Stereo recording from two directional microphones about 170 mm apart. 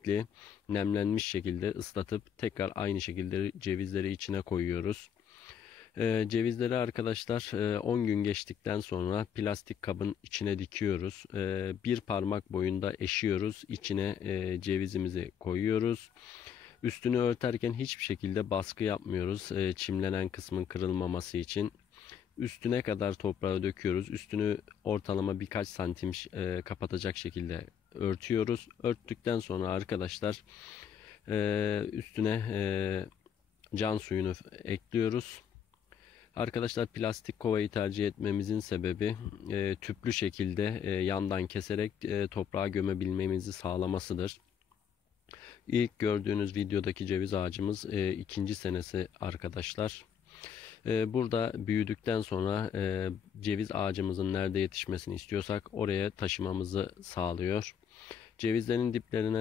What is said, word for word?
sürekli nemlenmiş şekilde ıslatıp tekrar aynı şekilde cevizleri içine koyuyoruz. Ee, cevizleri arkadaşlar on gün geçtikten sonra plastik kabın içine dikiyoruz. Ee, bir parmak boyunda eşiyoruz. İçine e, cevizimizi koyuyoruz. Üstünü örterken hiçbir şekilde baskı yapmıyoruz. E, çimlenen kısmın kırılmaması için. Üstüne kadar toprağı döküyoruz. Üstünü ortalama birkaç santim e, kapatacak şekilde örtüyoruz. Örttükten sonra arkadaşlar e, üstüne e, can suyunu ekliyoruz. Arkadaşlar plastik kovayı tercih etmemizin sebebi e, tüplü şekilde e, yandan keserek e, toprağa gömebilmemizi sağlamasıdır. İlk gördüğünüz videodaki ceviz ağacımız e, ikinci senesi arkadaşlar. E, burada büyüdükten sonra e, ceviz ağacımızın nerede yetişmesini istiyorsak oraya taşımamızı sağlıyor. Cevizlerin diplerine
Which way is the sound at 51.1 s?
10° left (ahead or behind).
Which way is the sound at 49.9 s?
10° left (ahead or behind).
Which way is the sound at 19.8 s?
15° left (ahead or behind).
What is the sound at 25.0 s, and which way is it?
Speech, 20° left (ahead or behind).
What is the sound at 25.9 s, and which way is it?
Speech, 5° left (ahead or behind).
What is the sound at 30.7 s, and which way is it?
Speech, 15° left (ahead or behind).